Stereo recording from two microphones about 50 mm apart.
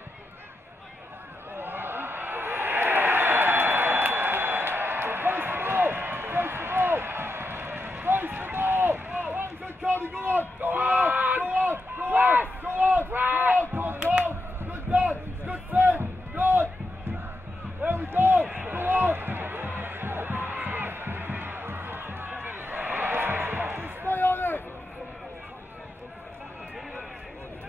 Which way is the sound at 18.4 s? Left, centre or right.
Right.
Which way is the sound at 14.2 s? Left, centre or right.
Right.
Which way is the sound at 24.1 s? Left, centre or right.
Left.